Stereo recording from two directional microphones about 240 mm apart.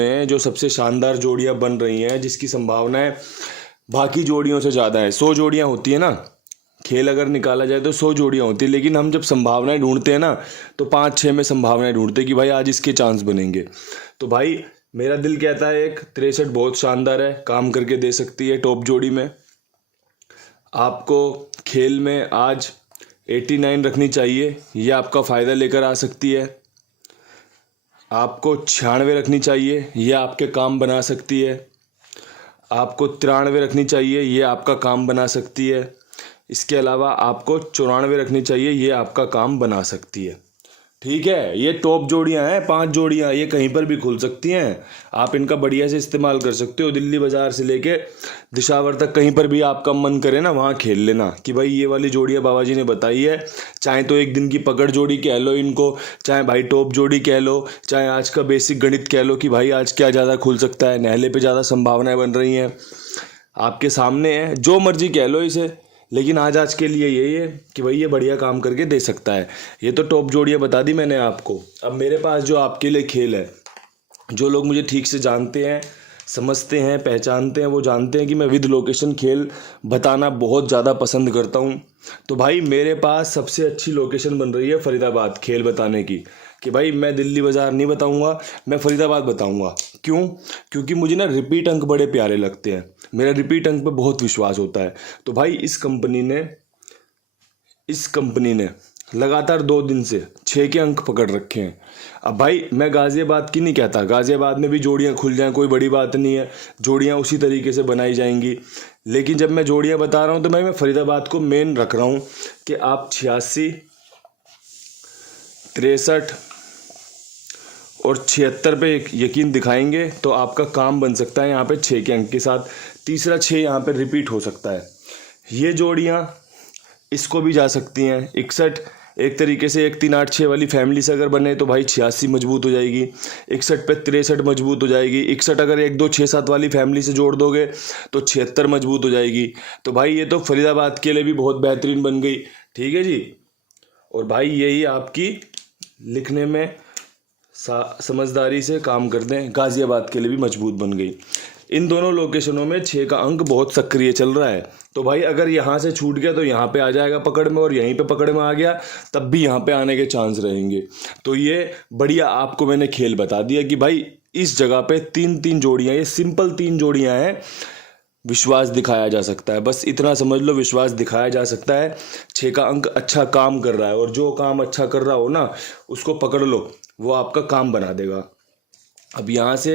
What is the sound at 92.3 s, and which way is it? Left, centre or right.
A man's voice, right.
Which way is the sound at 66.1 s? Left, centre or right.
Right.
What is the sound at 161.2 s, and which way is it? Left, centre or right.
Speech, right.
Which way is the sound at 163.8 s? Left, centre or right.
Right.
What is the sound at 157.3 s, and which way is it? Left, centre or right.
Speech, right.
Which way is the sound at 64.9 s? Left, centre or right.
Right.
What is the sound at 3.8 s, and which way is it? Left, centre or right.
Speech, right.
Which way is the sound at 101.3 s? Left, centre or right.
Right.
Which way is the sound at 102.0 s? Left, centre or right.
Right.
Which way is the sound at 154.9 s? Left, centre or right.
Right.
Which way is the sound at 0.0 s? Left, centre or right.
Right.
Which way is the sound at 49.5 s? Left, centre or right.
Right.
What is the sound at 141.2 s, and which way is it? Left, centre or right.
A man's voice, right.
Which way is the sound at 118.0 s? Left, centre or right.
Right.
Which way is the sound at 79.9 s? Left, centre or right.
Right.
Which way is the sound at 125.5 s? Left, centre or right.
Right.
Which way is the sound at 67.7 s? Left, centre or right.
Right.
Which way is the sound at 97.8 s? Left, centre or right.
Right.